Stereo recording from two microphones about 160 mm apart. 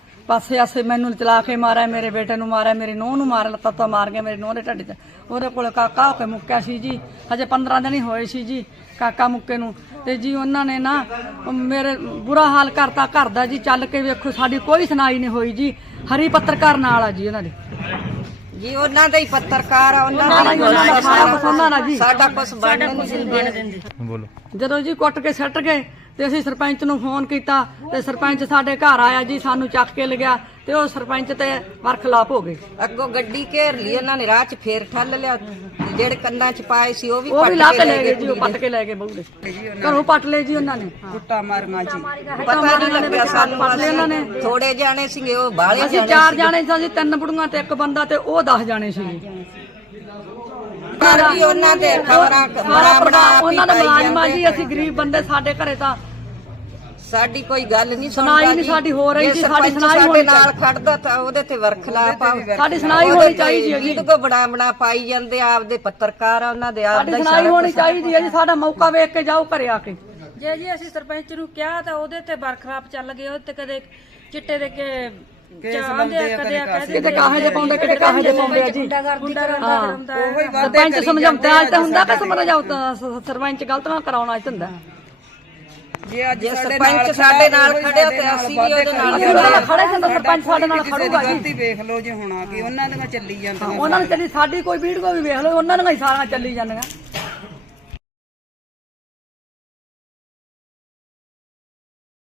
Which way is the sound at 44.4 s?
20° right (ahead or behind).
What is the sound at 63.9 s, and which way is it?
Speech, 25° right (ahead or behind).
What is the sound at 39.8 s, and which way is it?
A man's voice, centre (ahead or behind).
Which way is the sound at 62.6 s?
Centre (ahead or behind).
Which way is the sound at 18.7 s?
30° right (ahead or behind).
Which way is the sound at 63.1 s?
25° right (ahead or behind).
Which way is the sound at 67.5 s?
25° left (ahead or behind).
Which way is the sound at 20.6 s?
25° right (ahead or behind).